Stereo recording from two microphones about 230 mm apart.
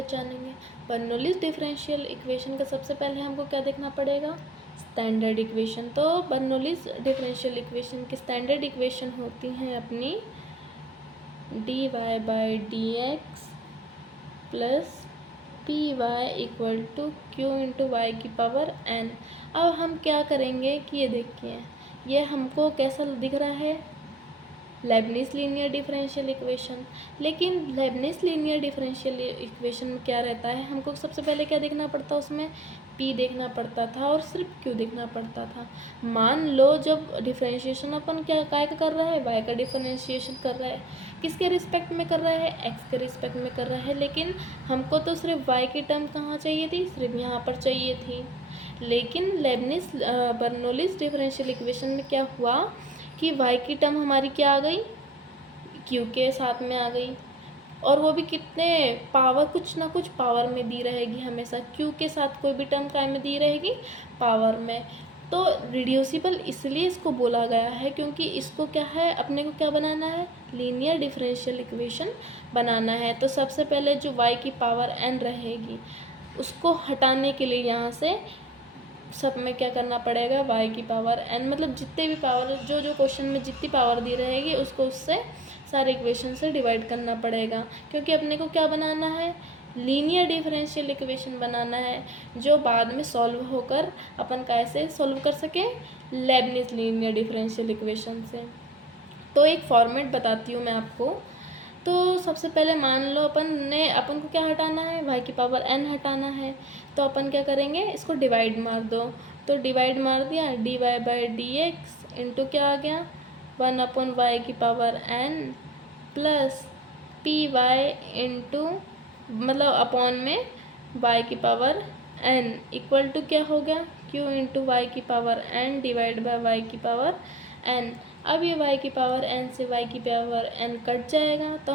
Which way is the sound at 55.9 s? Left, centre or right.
Right.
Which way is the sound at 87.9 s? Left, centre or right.
Right.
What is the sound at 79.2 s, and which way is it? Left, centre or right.
A woman's voice, right.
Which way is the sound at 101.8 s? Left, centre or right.
Right.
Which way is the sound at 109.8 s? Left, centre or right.
Right.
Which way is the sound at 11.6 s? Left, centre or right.
Right.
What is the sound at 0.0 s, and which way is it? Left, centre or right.
A woman's voice, right.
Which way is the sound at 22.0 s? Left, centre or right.
Right.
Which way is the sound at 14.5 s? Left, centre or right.
Right.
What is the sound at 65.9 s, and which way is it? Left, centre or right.
A woman's voice, right.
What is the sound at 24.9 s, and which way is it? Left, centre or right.
A woman's voice, right.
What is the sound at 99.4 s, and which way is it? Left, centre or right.
A woman's voice, right.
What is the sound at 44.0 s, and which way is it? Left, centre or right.
A woman's voice, right.